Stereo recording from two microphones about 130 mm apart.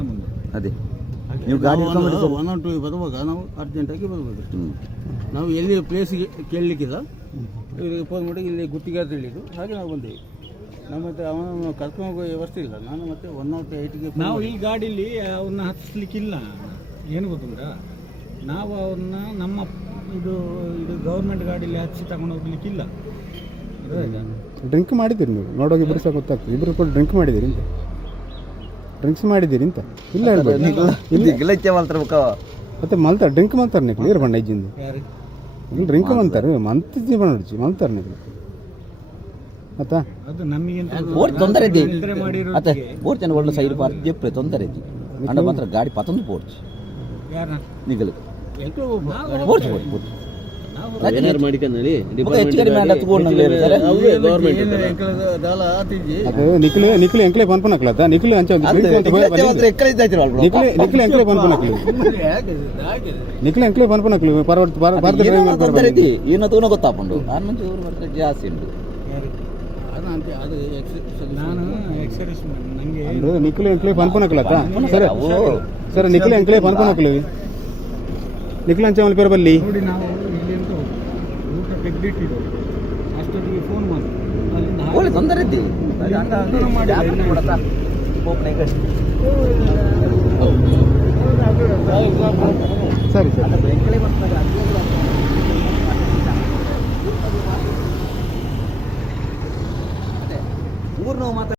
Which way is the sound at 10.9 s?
15° right (ahead or behind).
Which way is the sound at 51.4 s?
60° right (ahead or behind).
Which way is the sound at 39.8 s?
40° right (ahead or behind).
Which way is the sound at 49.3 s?
35° right (ahead or behind).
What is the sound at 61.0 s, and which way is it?
Speech, 50° right (ahead or behind).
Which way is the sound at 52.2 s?
40° right (ahead or behind).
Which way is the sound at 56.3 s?
45° right (ahead or behind).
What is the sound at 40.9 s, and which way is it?
A man's voice, 35° right (ahead or behind).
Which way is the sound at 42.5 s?
35° right (ahead or behind).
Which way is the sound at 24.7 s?
45° right (ahead or behind).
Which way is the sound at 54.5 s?
30° right (ahead or behind).